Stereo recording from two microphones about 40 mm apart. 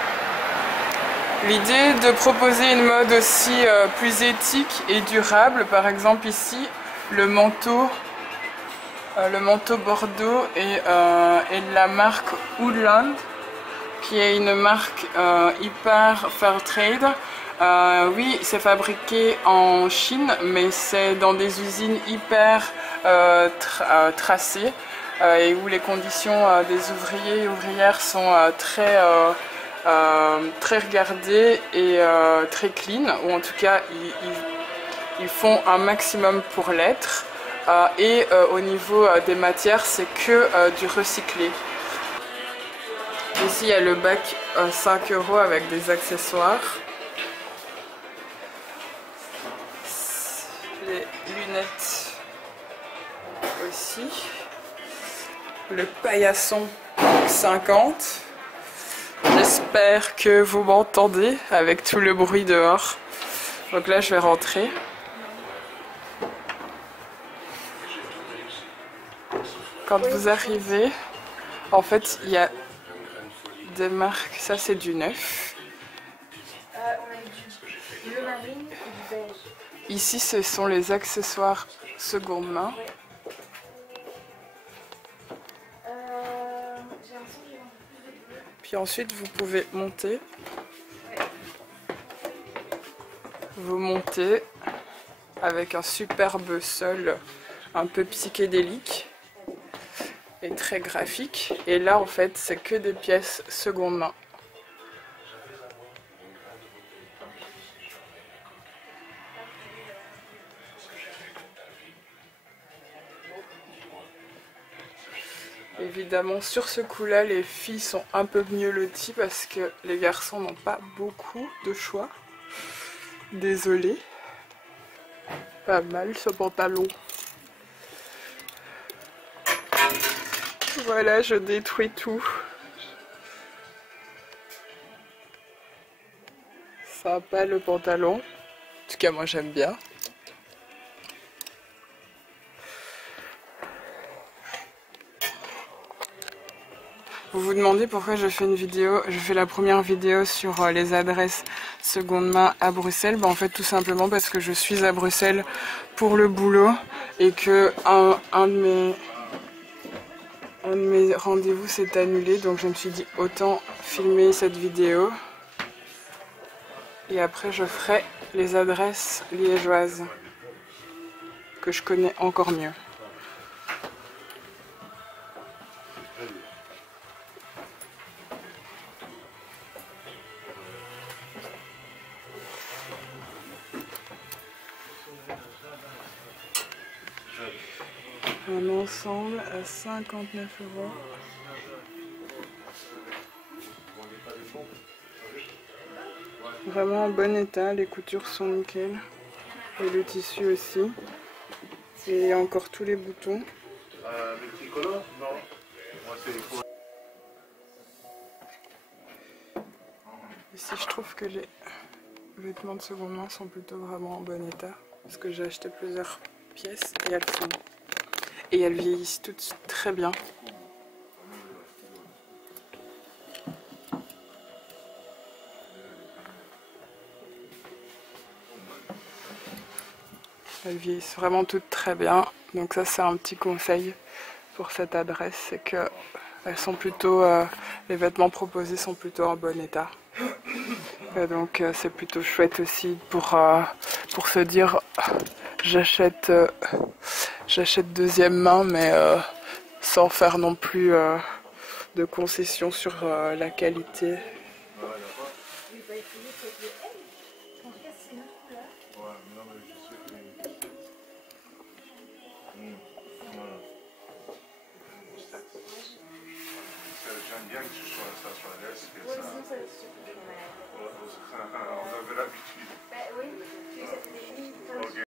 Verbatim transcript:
L'idée de proposer une mode aussi euh, plus éthique et durable, par exemple ici, le manteau, euh, le manteau Bordeaux est, euh, est de la marque Woodland, qui est une marque euh, hyper fair trade. Euh, oui, c'est fabriqué en Chine, mais c'est dans des usines hyper euh, tra euh, tracées euh, et où les conditions euh, des ouvriers et ouvrières sont euh, très... Euh, Euh, très regardés et euh, très clean, ou en tout cas ils, ils, ils font un maximum pour l'être, euh, et euh, au niveau euh, des matières c'est que euh, du recyclé. Ici il y a le bac euh, cinq euros avec des accessoires, les lunettes aussi, le paillasson cinquante. J'espère que vous m'entendez avec tout le bruit dehors. Donc là, je vais rentrer. Quand vous arrivez, en fait, il y a des marques. Ça, c'est du neuf. Ici, ce sont les accessoires seconde main. Puis ensuite, vous pouvez monter. Vous montez avec un superbe sol un peu psychédélique et très graphique. Et là, en fait, c'est que des pièces seconde main. Évidemment, sur ce coup-là, les filles sont un peu mieux loties parce que les garçons n'ont pas beaucoup de choix. Désolée. Pas mal ce pantalon. Voilà, je détruis tout. Sympa le pantalon. En tout cas, moi j'aime bien. Vous vous demandez pourquoi je fais une vidéo, je fais la première vidéo sur les adresses seconde main à Bruxelles. Ben en fait tout simplement parce que je suis à Bruxelles pour le boulot et que un, un de mes, un de mes rendez-vous s'est annulé, donc je me suis dit autant filmer cette vidéo et après je ferai les adresses liégeoises que je connais encore mieux. Un ensemble à cinquante-neuf euros. Vraiment en bon état, les coutures sont nickel. Et le tissu aussi. Et il y a encore tous les boutons. Ici je trouve que les vêtements de seconde main sont plutôt vraiment en bon état. Parce que j'ai acheté plusieurs pièces et elles sont... Et elles vieillissent toutes très bien. Elles vieillissent vraiment toutes très bien. Donc ça c'est un petit conseil pour cette adresse, c'est que elles sont plutôt, euh, les vêtements proposés sont plutôt en bon état. Et donc euh, c'est plutôt chouette aussi pour, euh, pour se dire j'achète euh, j'achète deuxième main, mais euh, sans faire non plus euh, de concessions sur euh, la qualité.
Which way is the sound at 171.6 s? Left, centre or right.
Centre.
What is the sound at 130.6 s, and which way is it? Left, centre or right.
Speech, centre.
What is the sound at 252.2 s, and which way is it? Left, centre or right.
Speech, centre.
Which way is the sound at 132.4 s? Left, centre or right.
Centre.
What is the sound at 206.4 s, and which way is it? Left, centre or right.
Music, centre.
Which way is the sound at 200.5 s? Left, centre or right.
Left.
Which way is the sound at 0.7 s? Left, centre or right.
Right.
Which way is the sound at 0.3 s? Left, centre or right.
Right.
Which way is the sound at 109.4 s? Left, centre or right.
Centre.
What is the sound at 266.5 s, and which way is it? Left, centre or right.
Vacuum cleaner, centre.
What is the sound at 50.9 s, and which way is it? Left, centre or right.
Speech, centre.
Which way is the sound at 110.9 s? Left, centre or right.
Centre.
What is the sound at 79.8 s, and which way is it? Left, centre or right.
Speech, centre.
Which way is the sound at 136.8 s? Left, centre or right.
Centre.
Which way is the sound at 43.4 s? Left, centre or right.
Centre.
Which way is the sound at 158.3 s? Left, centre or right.
Centre.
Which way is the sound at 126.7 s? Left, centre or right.
Left.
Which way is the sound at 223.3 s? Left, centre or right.
Left.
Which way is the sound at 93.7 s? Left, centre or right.
Centre.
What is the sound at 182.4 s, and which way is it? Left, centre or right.
Music, centre.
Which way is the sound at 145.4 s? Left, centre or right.
Left.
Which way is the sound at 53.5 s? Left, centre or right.
Centre.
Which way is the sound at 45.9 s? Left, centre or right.
Centre.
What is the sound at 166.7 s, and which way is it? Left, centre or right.
Speech, centre.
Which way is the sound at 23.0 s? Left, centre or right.
Centre.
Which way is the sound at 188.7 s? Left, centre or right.
Centre.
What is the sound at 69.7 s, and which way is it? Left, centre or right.
Music, centre.